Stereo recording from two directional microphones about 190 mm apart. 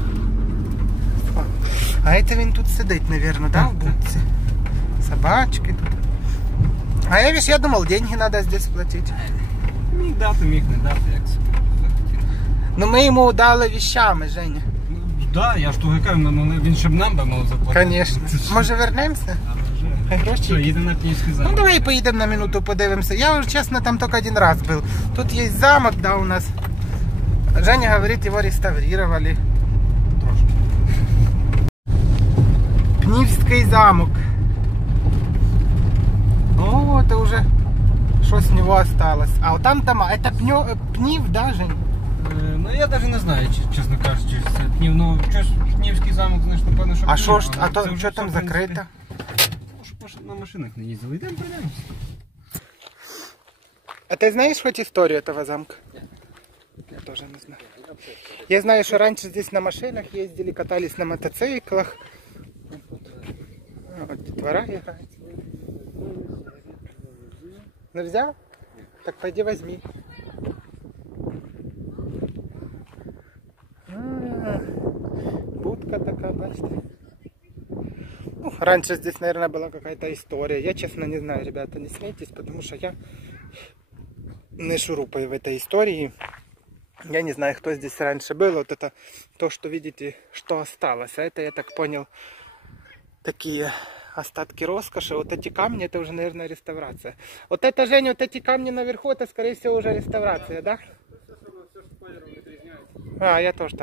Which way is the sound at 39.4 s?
40° right (ahead or behind).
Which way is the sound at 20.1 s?
40° right (ahead or behind).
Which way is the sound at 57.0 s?
45° right (ahead or behind).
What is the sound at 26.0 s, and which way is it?
Speech, 10° left (ahead or behind).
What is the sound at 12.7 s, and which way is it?
Speech, 30° right (ahead or behind).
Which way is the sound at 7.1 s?
10° right (ahead or behind).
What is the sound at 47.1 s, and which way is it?
Speech, 30° right (ahead or behind).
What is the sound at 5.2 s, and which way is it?
Speech, centre (ahead or behind).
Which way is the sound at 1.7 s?
45° right (ahead or behind).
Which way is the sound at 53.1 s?
15° right (ahead or behind).